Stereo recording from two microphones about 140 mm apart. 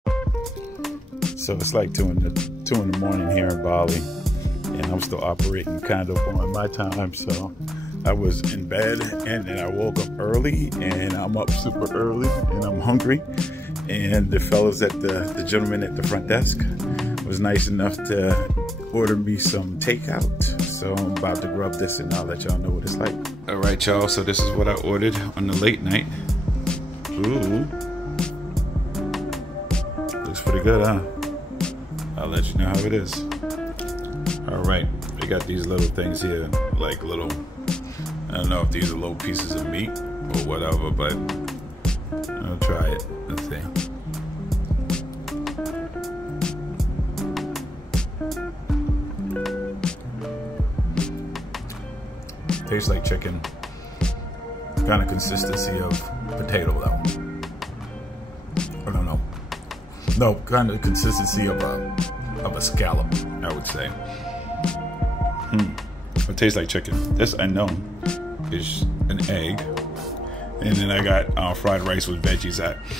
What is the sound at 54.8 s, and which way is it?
Speech, 20° left (ahead or behind).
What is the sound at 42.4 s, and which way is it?
Music, 15° left (ahead or behind).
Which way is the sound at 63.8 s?
5° left (ahead or behind).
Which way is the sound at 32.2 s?
10° right (ahead or behind).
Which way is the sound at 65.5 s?
5° left (ahead or behind).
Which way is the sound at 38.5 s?
15° left (ahead or behind).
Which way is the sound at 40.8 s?
10° left (ahead or behind).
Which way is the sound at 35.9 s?
15° right (ahead or behind).